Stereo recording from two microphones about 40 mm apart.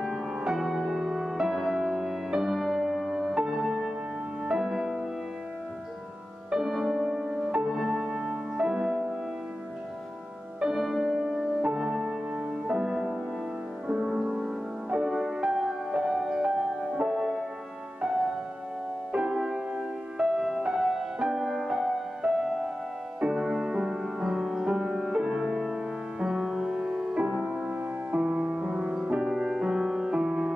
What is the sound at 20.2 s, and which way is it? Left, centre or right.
Music, centre.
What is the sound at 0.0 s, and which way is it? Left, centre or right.
Music, centre.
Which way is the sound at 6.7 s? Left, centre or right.
Centre.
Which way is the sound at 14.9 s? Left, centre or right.
Right.